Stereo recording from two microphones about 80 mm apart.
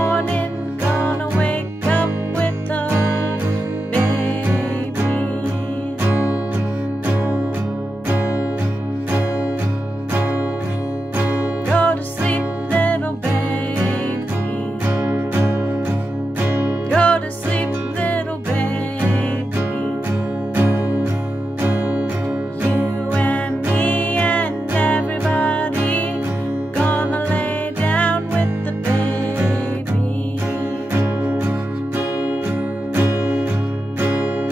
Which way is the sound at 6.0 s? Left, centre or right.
Right.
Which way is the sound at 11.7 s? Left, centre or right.
Centre.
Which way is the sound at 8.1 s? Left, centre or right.
Centre.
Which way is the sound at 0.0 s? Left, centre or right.
Left.